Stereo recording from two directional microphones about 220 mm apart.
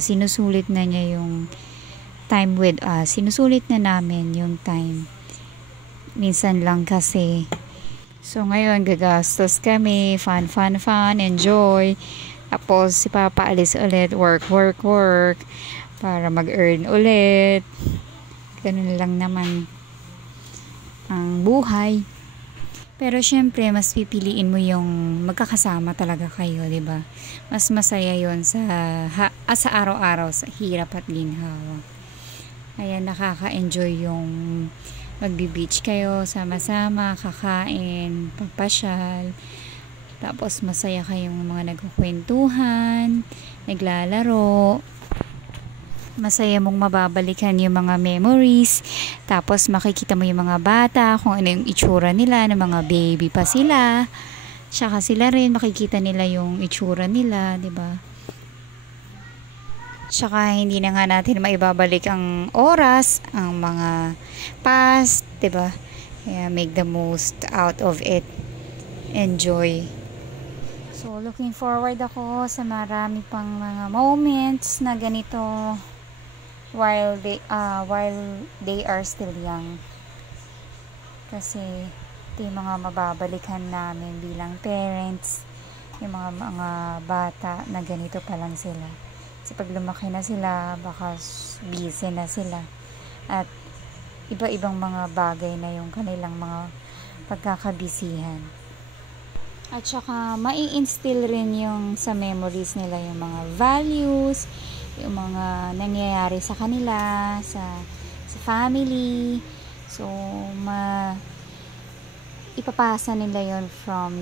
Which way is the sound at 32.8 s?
40° right (ahead or behind).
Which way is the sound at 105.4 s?
15° right (ahead or behind).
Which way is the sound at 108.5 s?
20° right (ahead or behind).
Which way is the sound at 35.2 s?
40° right (ahead or behind).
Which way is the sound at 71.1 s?
20° right (ahead or behind).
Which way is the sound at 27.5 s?
40° right (ahead or behind).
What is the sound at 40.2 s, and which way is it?
A woman's voice, 35° right (ahead or behind).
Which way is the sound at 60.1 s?
45° right (ahead or behind).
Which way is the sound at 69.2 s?
40° right (ahead or behind).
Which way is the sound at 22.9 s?
45° right (ahead or behind).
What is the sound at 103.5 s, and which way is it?
Speech, 20° right (ahead or behind).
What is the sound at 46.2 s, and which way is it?
A woman's voice, 50° right (ahead or behind).